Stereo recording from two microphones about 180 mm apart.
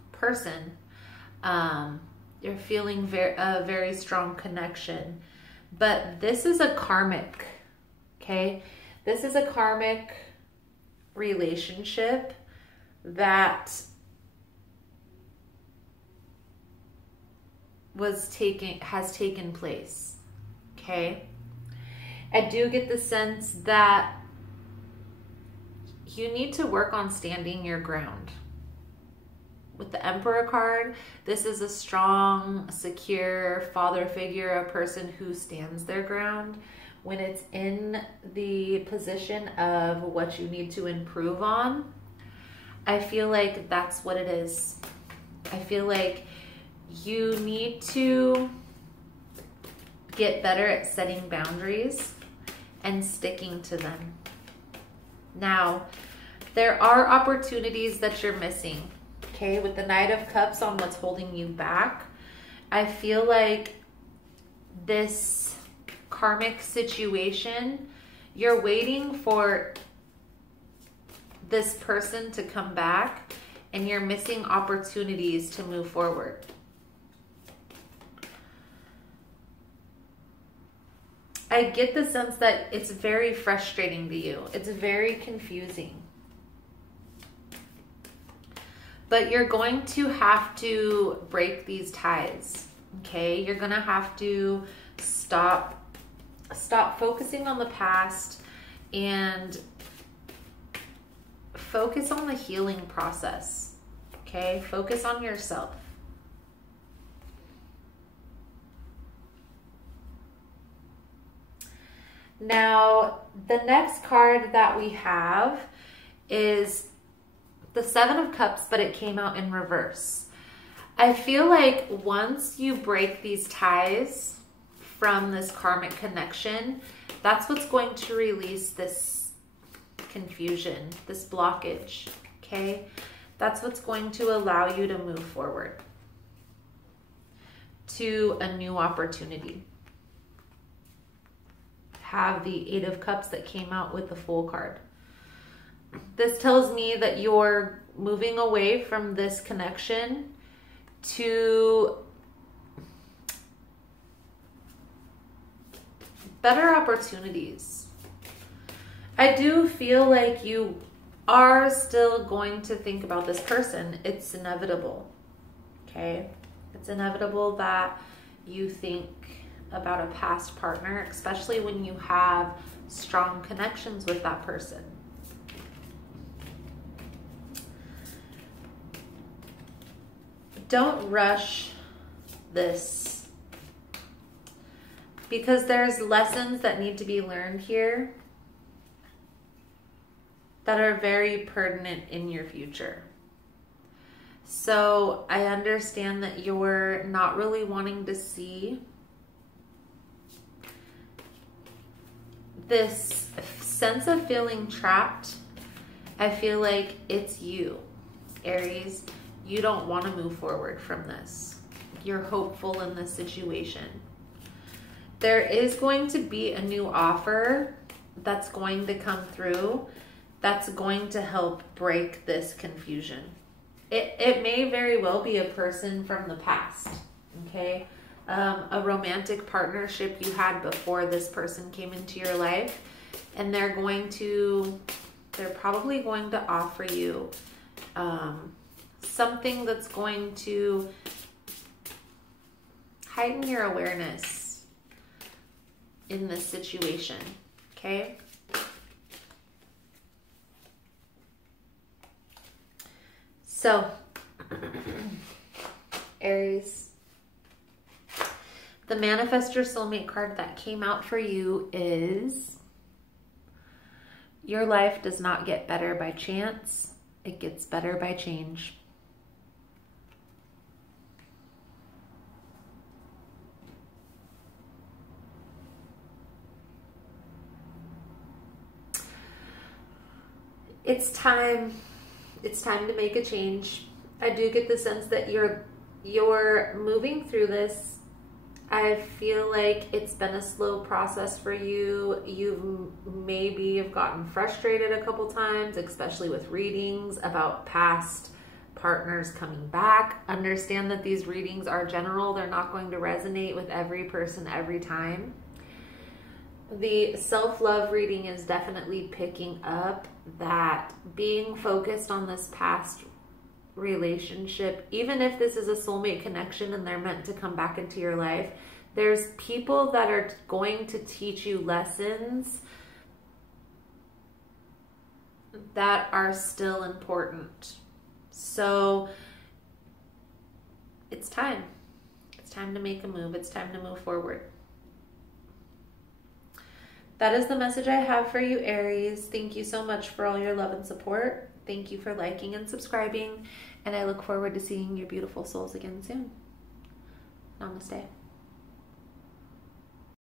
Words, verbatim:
person. Um, you're feeling very, a very strong connection. But this is a karmic, okay? This is a karmic relationship that was taking, has taken place, okay? I do get the sense that you need to work on standing your ground. With the Emperor card, this is a strong, secure father figure, a person who stands their ground. When it's in the position of what you need to improve on, I feel like that's what it is. I feel like you need to get better at setting boundaries and sticking to them. Now, there are opportunities that you're missing. Okay, with the Knight of Cups on what's holding you back, I feel like this karmic situation, you're waiting for this person to come back and you're missing opportunities to move forward. I get the sense that it's very frustrating to you. It's very confusing. But you're going to have to break these ties, okay? You're gonna have to stop, stop focusing on the past and focus on the healing process, okay? Focus on yourself. Now, the next card that we have is the Seven of Cups, but it came out in reverse. I feel like once you break these ties from this karmic connection, that's what's going to release this confusion, this blockage, okay? That's what's going to allow you to move forward to a new opportunity. Have the Eight of Cups that came out with the Fool card. This tells me that you're moving away from this connection to better opportunities. I do feel like you are still going to think about this person. It's inevitable, okay? It's inevitable that you think about a past partner, especially when you have strong connections with that person. Don't rush this, because there's lessons that need to be learned here. that are very pertinent in your future. So I understand that you're not really wanting to see this sense of feeling trapped. I feel like it's you, Aries. You don't want to move forward from this. You're hopeful in this situation. There is going to be a new offer that's going to come through that's going to help break this confusion. It, it may very well be a person from the past, okay? Um, a romantic partnership you had before this person came into your life, and they're going to, they're probably going to offer you um, something that's going to heighten your awareness in this situation, okay? So, Aries, the Manifest Your Soulmate card that came out for you is, your life does not get better by chance, it gets better by change. It's time. It's time to make a change. I do get the sense that you're you're moving through this. I feel like it's been a slow process for you. You maybe have gotten frustrated a couple times, especially with readings about past partners coming back. Understand that these readings are general. They're not going to resonate with every person every time. The self-love reading is definitely picking up that being focused on this past relationship, even if this is a soulmate connection and they're meant to come back into your life, there's people that are going to teach you lessons that are still important. So it's time. It's time to make a move. It's time to move forward. That is the message I have for you, Aries. Thank you so much for all your love and support. Thank you for liking and subscribing. And I look forward to seeing your beautiful souls again soon. Namaste.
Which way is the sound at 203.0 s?
Centre (ahead or behind).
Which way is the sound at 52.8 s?
5° left (ahead or behind).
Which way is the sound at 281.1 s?
15° right (ahead or behind).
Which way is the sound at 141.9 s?
5° left (ahead or behind).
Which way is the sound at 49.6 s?
5° left (ahead or behind).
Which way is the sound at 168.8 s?
5° left (ahead or behind).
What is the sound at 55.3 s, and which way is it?
A woman's voice, 5° left (ahead or behind).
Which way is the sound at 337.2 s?
Centre (ahead or behind).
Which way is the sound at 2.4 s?
Centre (ahead or behind).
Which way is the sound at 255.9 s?
5° right (ahead or behind).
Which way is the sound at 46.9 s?
5° left (ahead or behind).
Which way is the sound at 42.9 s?
5° left (ahead or behind).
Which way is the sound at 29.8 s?
Centre (ahead or behind).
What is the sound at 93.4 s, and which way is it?
A woman's voice, centre (ahead or behind).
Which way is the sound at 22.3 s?
10° right (ahead or behind).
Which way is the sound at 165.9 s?
5° left (ahead or behind).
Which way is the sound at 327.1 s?
5° left (ahead or behind).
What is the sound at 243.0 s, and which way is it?
Speech, centre (ahead or behind).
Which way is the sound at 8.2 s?
5° left (ahead or behind).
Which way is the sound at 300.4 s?
5° left (ahead or behind).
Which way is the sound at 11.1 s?
Centre (ahead or behind).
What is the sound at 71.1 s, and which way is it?
A woman's voice, centre (ahead or behind).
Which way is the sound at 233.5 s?
Centre (ahead or behind).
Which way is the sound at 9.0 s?
10° right (ahead or behind).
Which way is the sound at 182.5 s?
5° left (ahead or behind).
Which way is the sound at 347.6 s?
5° right (ahead or behind).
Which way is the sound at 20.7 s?
Centre (ahead or behind).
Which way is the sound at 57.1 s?
Centre (ahead or behind).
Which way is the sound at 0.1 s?
Centre (ahead or behind).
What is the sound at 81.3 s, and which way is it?
A woman's voice, centre (ahead or behind).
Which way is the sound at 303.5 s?
10° right (ahead or behind).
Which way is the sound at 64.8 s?
Centre (ahead or behind).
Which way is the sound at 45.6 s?
Centre (ahead or behind).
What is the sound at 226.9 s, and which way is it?
Speech, 35° left (ahead or behind).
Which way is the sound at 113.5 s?
5° right (ahead or behind).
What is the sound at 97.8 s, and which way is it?
A woman's voice, centre (ahead or behind).